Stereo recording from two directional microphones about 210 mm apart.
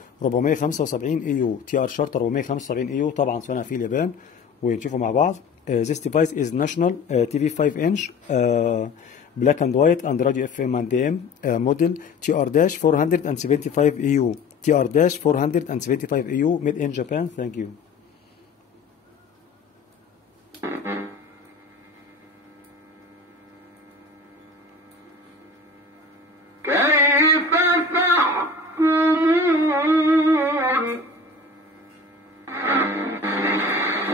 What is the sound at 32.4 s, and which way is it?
Music, 10° right (ahead or behind).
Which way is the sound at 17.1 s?
35° left (ahead or behind).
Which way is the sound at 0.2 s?
35° left (ahead or behind).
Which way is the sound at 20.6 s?
10° right (ahead or behind).